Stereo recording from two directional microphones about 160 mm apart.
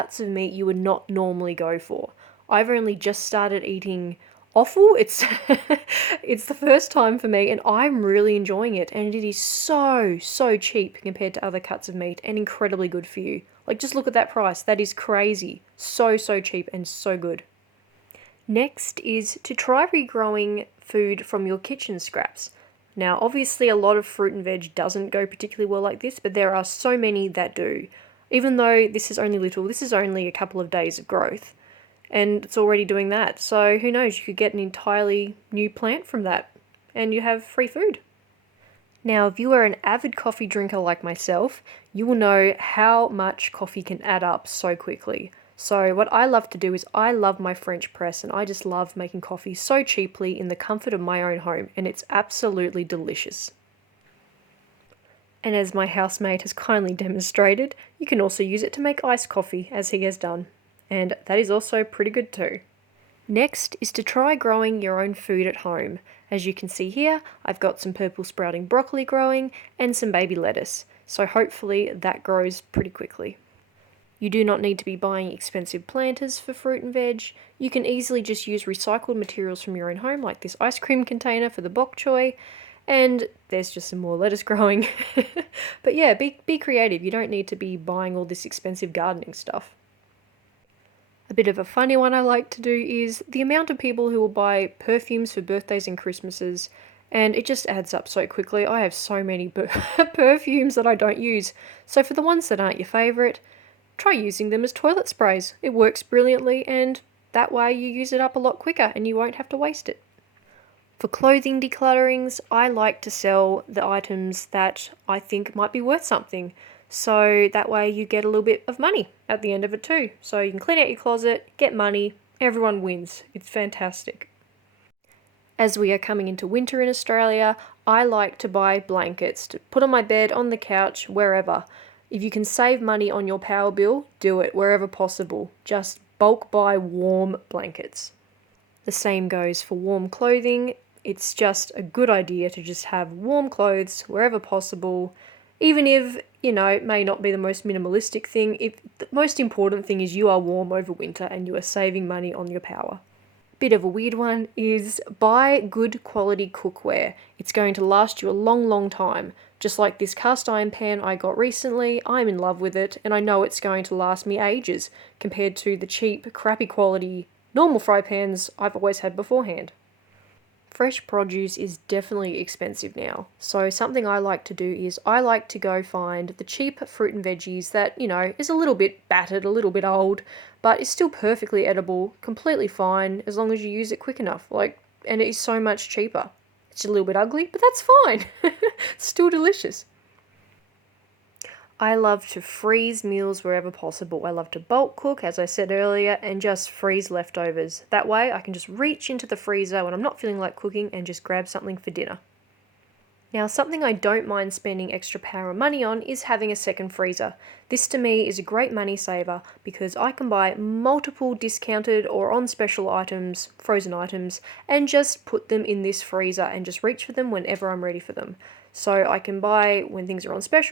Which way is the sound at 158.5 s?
30° right (ahead or behind).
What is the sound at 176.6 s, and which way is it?
Speech, 25° right (ahead or behind).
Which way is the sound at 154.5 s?
30° right (ahead or behind).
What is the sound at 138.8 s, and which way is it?
Speech, 45° right (ahead or behind).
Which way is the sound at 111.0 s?
45° right (ahead or behind).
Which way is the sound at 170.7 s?
30° right (ahead or behind).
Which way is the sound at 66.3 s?
45° right (ahead or behind).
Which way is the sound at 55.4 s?
30° right (ahead or behind).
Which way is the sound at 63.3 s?
45° right (ahead or behind).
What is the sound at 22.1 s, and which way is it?
Speech, 25° right (ahead or behind).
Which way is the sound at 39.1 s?
35° right (ahead or behind).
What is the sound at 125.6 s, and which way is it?
Speech, 45° right (ahead or behind).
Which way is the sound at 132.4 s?
35° right (ahead or behind).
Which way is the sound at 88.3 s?
40° right (ahead or behind).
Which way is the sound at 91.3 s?
50° right (ahead or behind).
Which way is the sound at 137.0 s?
20° right (ahead or behind).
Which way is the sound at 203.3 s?
25° right (ahead or behind).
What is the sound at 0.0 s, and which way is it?
A woman's voice, 35° right (ahead or behind).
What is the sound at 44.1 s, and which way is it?
Speech, 30° right (ahead or behind).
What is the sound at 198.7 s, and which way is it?
A woman's voice, 15° right (ahead or behind).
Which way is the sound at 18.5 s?
35° right (ahead or behind).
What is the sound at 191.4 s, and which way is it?
Speech, 25° right (ahead or behind).